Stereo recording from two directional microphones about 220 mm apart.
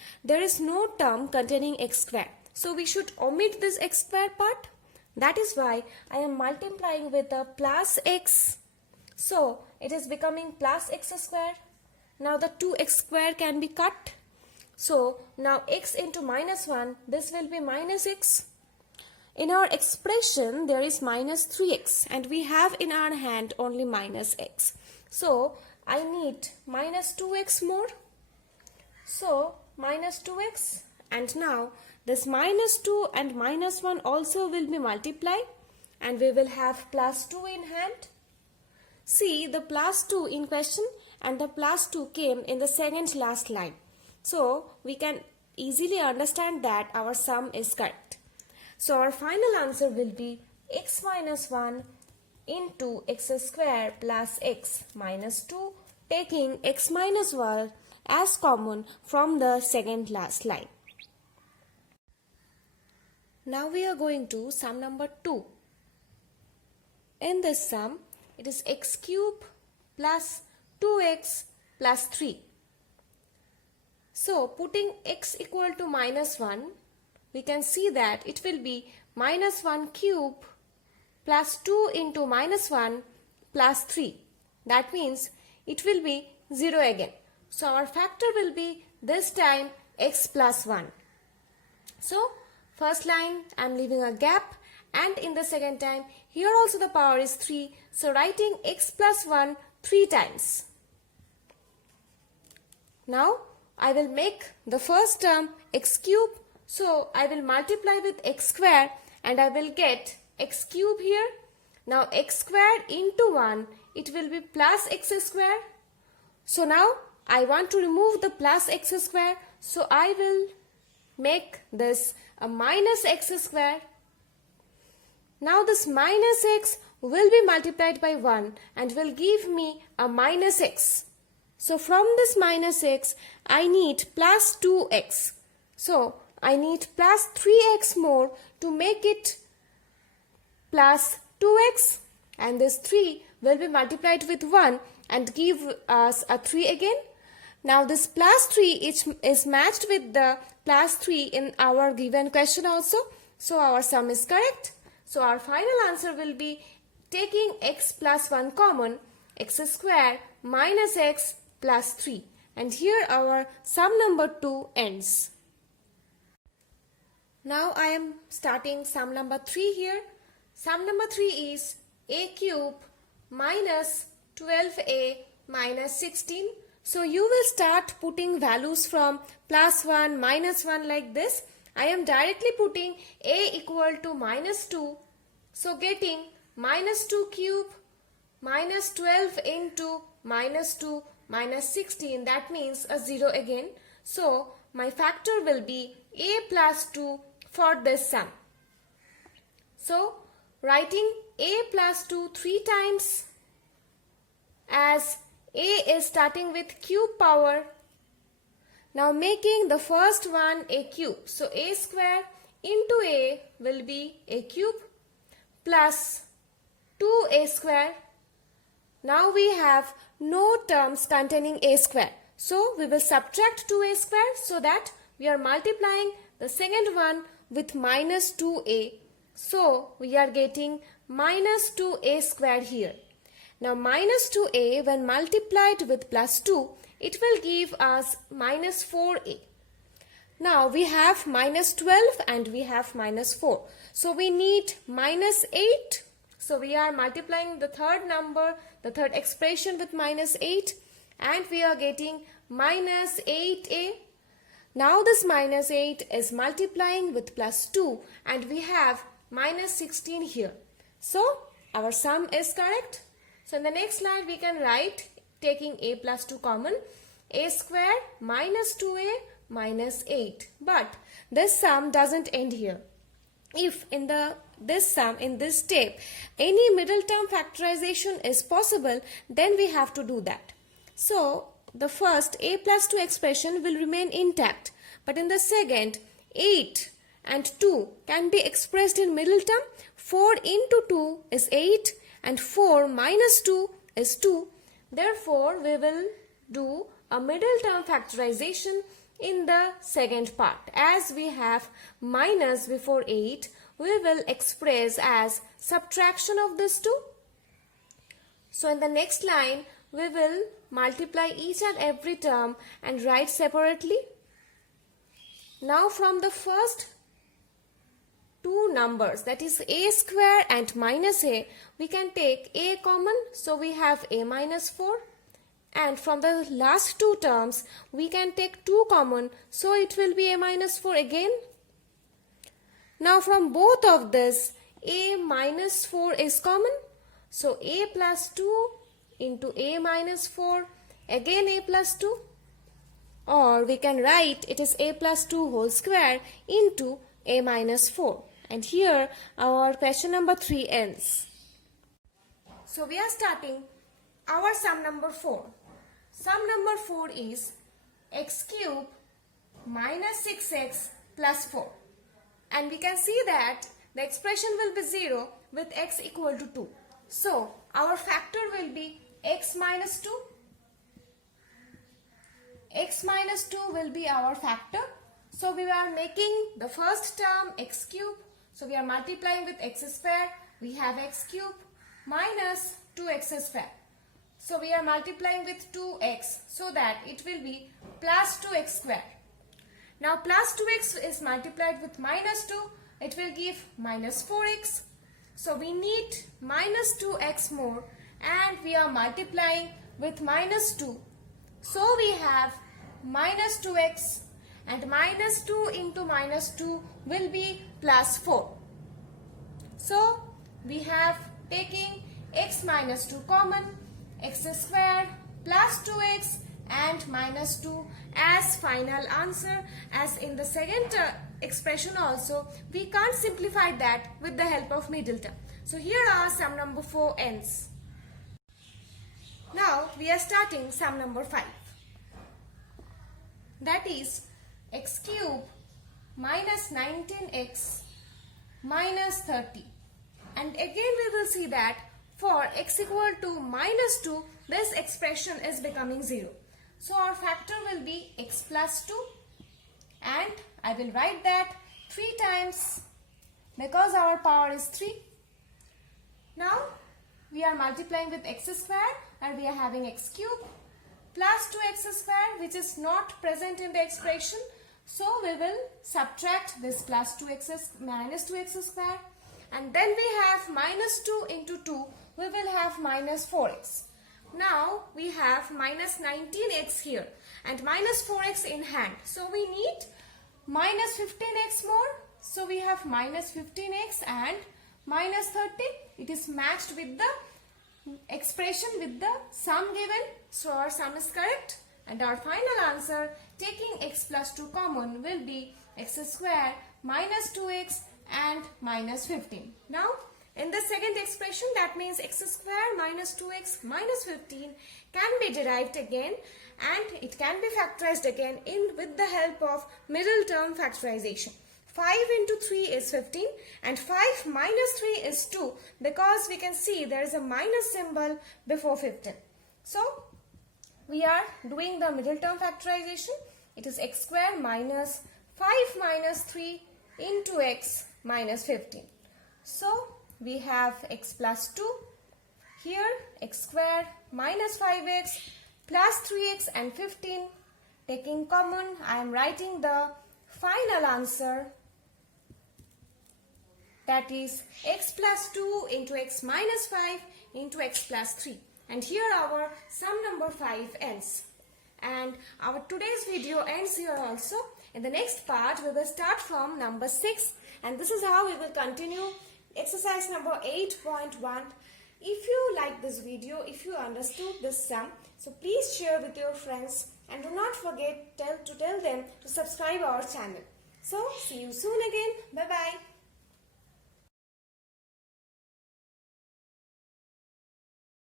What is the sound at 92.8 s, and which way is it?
A woman's voice, 45° left (ahead or behind).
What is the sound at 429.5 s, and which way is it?
A woman's voice, 50° left (ahead or behind).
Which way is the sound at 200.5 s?
45° left (ahead or behind).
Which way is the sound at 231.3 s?
45° left (ahead or behind).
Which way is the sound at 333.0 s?
40° left (ahead or behind).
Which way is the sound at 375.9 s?
50° left (ahead or behind).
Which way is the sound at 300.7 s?
45° left (ahead or behind).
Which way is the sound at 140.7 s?
40° left (ahead or behind).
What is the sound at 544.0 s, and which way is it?
A woman's voice, 40° left (ahead or behind).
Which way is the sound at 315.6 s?
45° left (ahead or behind).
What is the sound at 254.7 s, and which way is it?
A woman's voice, 35° left (ahead or behind).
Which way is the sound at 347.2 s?
35° left (ahead or behind).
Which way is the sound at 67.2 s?
35° left (ahead or behind).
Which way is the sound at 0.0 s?
35° left (ahead or behind).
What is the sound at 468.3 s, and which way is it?
A woman's voice, 40° left (ahead or behind).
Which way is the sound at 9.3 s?
45° left (ahead or behind).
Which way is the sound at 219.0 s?
45° left (ahead or behind).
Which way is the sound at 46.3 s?
25° left (ahead or behind).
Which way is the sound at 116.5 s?
40° left (ahead or behind).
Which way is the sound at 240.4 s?
35° left (ahead or behind).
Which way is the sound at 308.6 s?
50° left (ahead or behind).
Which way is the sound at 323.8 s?
50° left (ahead or behind).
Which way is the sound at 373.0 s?
40° left (ahead or behind).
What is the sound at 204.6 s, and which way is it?
A woman's voice, 45° left (ahead or behind).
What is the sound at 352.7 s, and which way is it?
A woman's voice, 45° left (ahead or behind).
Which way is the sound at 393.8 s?
50° left (ahead or behind).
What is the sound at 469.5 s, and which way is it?
A woman's voice, 50° left (ahead or behind).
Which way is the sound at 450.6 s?
45° left (ahead or behind).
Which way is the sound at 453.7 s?
35° left (ahead or behind).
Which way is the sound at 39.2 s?
35° left (ahead or behind).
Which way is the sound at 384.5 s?
45° left (ahead or behind).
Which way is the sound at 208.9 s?
35° left (ahead or behind).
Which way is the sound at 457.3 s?
45° left (ahead or behind).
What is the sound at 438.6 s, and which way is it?
A woman's voice, 45° left (ahead or behind).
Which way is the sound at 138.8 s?
40° left (ahead or behind).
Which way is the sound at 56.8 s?
25° left (ahead or behind).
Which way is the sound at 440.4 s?
45° left (ahead or behind).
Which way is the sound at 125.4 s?
45° left (ahead or behind).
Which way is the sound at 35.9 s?
40° left (ahead or behind).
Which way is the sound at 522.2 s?
40° left (ahead or behind).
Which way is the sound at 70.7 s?
45° left (ahead or behind).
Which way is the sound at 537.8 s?
20° left (ahead or behind).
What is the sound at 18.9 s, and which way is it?
A woman's voice, 20° left (ahead or behind).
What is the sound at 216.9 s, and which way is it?
A woman's voice, 45° left (ahead or behind).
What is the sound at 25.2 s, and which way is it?
A woman's voice, 45° left (ahead or behind).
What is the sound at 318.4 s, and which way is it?
A woman's voice, 50° left (ahead or behind).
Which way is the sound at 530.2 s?
15° left (ahead or behind).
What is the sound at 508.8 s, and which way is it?
A woman's voice, 45° left (ahead or behind).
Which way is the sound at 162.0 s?
45° left (ahead or behind).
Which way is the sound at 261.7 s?
30° left (ahead or behind).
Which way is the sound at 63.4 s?
35° left (ahead or behind).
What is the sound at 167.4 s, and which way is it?
A woman's voice, 35° left (ahead or behind).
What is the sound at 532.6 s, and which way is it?
A woman's voice, 40° left (ahead or behind).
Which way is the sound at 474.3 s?
45° left (ahead or behind).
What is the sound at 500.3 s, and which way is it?
A woman's voice, 50° left (ahead or behind).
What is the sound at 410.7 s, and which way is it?
A woman's voice, 50° left (ahead or behind).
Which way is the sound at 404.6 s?
45° left (ahead or behind).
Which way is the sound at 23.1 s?
30° left (ahead or behind).